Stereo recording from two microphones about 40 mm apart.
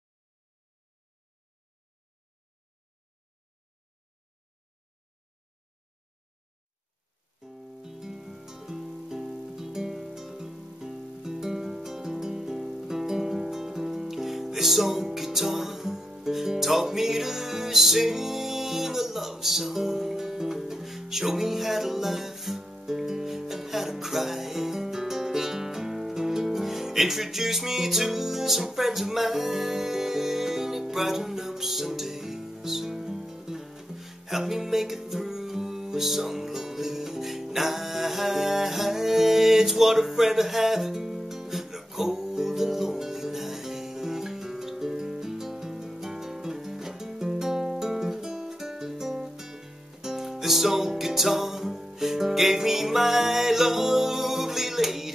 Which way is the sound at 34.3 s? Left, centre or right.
Centre.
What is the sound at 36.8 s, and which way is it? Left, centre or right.
Music, centre.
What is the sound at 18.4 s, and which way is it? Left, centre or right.
Music, centre.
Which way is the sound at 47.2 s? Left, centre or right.
Centre.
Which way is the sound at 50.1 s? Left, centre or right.
Centre.